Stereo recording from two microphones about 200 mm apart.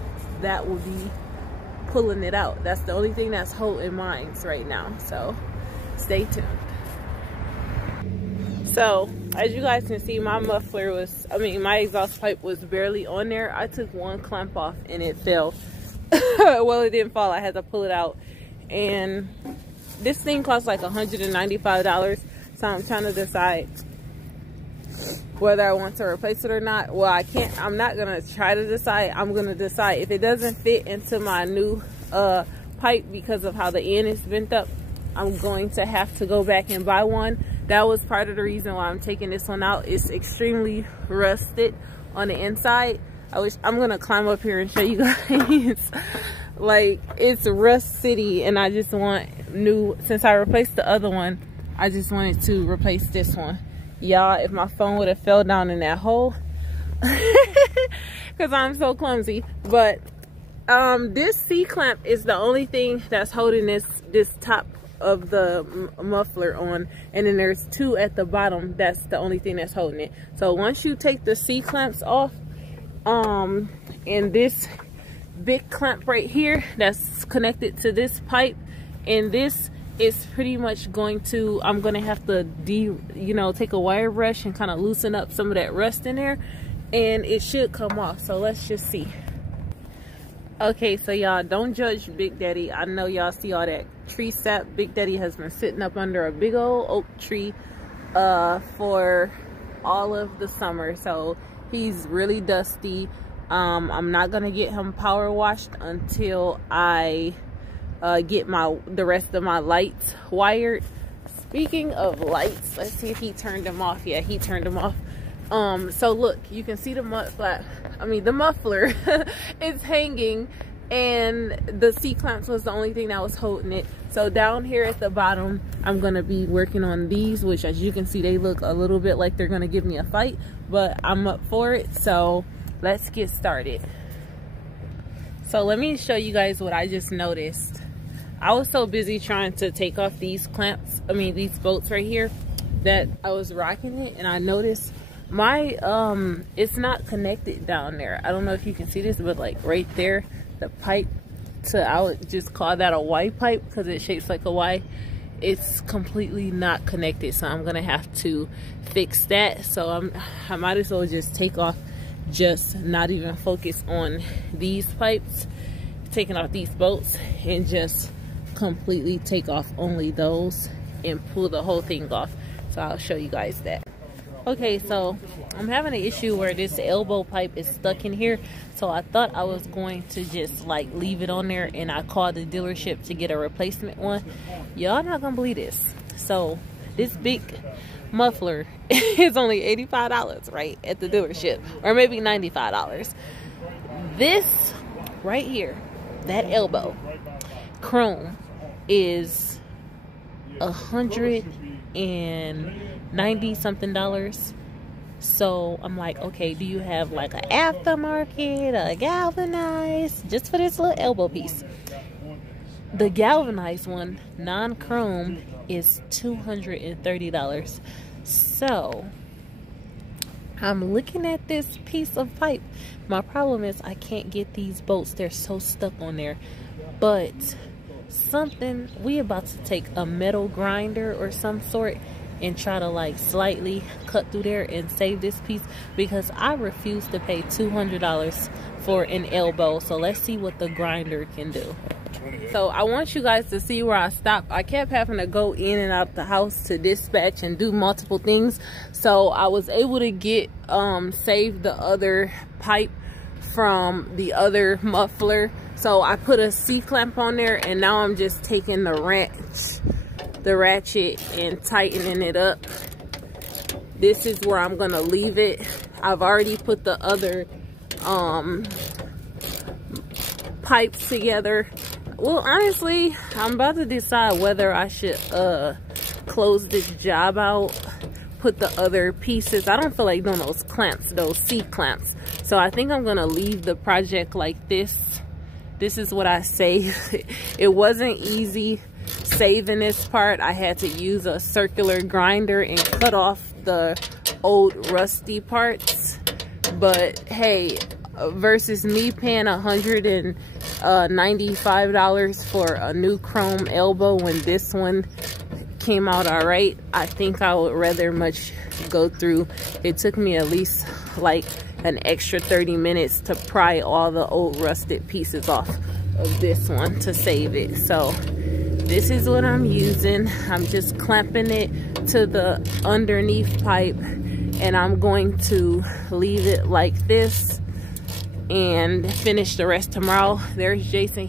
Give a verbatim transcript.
that will be pulling it out. That's the only thing that's holding mines right now. So stay tuned. So as you guys can see, my muffler was, I mean, my exhaust pipe was barely on there. I took one clamp off and it fell. Well, it didn't fall. I had to pull it out. And this thing costs like one hundred ninety-five dollars. So I'm trying to decide whether I want to replace it or not. Well, I can't, I'm not going to try to decide. I'm going to decide if it doesn't fit into my new uh, pipe because of how the end is bent up. I'm going to have to go back and buy one. That was part of the reason why I'm taking this one out. It's extremely rusted on the inside. I wish, I'm going to climb up here and show you guys. Like, it's Rust City, and I just want new, since I replaced the other one, I just wanted to replace this one. Y'all, if my phone would have fell down in that hole, because I'm so clumsy. But um this C-clamp is the only thing that's holding this this top of the muffler on, and then there's two at the bottom. That's the only thing that's holding it. So once you take the C-clamps off, um and this big clamp right here that's connected to this pipe, and this is pretty much going to, I'm going to have to de you know take a wire brush and kind of loosen up some of that rust in there, and it should come off. So let's just see. Okay, so y'all, don't judge Big Daddy. I know y'all see all that tree sap. Big Daddy has been sitting up under a big old oak tree uh for all of the summer, so he's really dusty. um I'm not gonna get him power washed until I Uh, get my the rest of my lights wired. Speaking of lights, let's see if he turned them off. Yeah, he turned them off. Um, so look, you can see the mud flat. I mean, the muffler is hanging, and the C-clamps was the only thing that was holding it. So down here at the bottom, I'm gonna be working on these, which as you can see, they look a little bit like they're gonna give me a fight, but I'm up for it. So let's get started. So let me show you guys what I just noticed. I was so busy trying to take off these clamps, I mean these bolts right here, that I was rocking it, and I noticed my um it's not connected down there. I don't know if you can see this, but like right there, the pipe to, I would just call that a Y pipe because it shapes like a Y, it's completely not connected. So I'm gonna have to fix that. So I'm I might as well just take off, just not even focus on these pipes, taking off these bolts, and just completely take off only those and pull the whole thing off. So I'll show you guys that. Okay, so I'm having an issue where this elbow pipe is stuck in here, so I thought I was going to just like leave it on there, and I called the dealership to get a replacement one. Y'all not gonna believe this. So this big muffler is only eighty-five dollars, right, at the dealership, or maybe ninety-five dollars. This right here, that elbow chrome, is a hundred and ninety something dollars. So I'm like, okay, do you have like an aftermarket, a galvanized, just for this little elbow piece? The galvanized one, non-chrome, is two hundred thirty dollars. So I'm looking at this piece of pipe. My problem is I can't get these bolts. They're so stuck on there. But something, we about to take a metal grinder or some sort and try to like slightly cut through there and save this piece, because I refuse to pay two hundred dollars for an elbow. So let's see what the grinder can do. So I want you guys to see where I stopped. I kept having to go in and out the house to dispatch and do multiple things. So I was able to get um save the other pipe from the other muffler. So I put a C-clamp on there, and now I'm just taking the wrench the ratchet and tightening it up. This is where I'm gonna leave it. I've already put the other um pipes together. Well, honestly, I'm about to decide whether I should uh close this job out, put the other pieces. I don't feel like doing those clamps, those C clamps. So I think I'm gonna leave the project like this. This is what I saved. It wasn't easy saving this part. I had to use a circular grinder and cut off the old rusty parts. But hey, versus me paying one hundred ninety-five dollars for a new chrome elbow when this one came out all right, I think I would rather much go through. It took me at least like an extra thirty minutes to pry all the old rusted pieces off of this one to save it. So this is what I'm using. I'm just clamping it to the underneath pipe, and I'm going to leave it like this and finish the rest tomorrow. There's Jason.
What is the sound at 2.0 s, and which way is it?
Speech, 15° right (ahead or behind).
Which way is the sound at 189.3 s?
Centre (ahead or behind).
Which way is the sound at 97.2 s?
10° right (ahead or behind).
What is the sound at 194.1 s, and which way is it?
Speech, 5° left (ahead or behind).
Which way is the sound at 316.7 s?
5° left (ahead or behind).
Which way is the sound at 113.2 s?
15° left (ahead or behind).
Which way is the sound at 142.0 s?
5° right (ahead or behind).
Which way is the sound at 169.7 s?
15° right (ahead or behind).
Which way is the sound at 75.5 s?
15° right (ahead or behind).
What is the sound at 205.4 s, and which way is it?
Speech, 5° left (ahead or behind).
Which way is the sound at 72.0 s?
5° right (ahead or behind).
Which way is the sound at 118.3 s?
10° right (ahead or behind).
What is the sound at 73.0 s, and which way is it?
Speech, 10° left (ahead or behind).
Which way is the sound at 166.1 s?
Centre (ahead or behind).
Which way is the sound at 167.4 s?
15° right (ahead or behind).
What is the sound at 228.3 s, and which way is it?
Speech, 5° left (ahead or behind).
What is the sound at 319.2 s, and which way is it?
Speech, 5° left (ahead or behind).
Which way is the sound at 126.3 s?
20° right (ahead or behind).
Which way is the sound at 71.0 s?
15° right (ahead or behind).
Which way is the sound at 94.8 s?
10° right (ahead or behind).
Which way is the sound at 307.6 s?
10° left (ahead or behind).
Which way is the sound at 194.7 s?
5° left (ahead or behind).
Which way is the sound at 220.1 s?
5° left (ahead or behind).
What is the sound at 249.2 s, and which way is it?
Speech, 10° right (ahead or behind).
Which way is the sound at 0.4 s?
15° right (ahead or behind).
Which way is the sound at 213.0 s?
5° left (ahead or behind).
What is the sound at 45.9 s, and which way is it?
Speech, 15° right (ahead or behind).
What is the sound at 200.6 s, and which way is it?
Speech, 5° left (ahead or behind).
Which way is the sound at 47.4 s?
15° right (ahead or behind).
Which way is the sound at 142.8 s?
20° right (ahead or behind).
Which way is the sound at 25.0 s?
15° right (ahead or behind).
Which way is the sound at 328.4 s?
10° left (ahead or behind).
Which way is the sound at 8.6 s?
5° right (ahead or behind).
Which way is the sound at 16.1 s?
Centre (ahead or behind).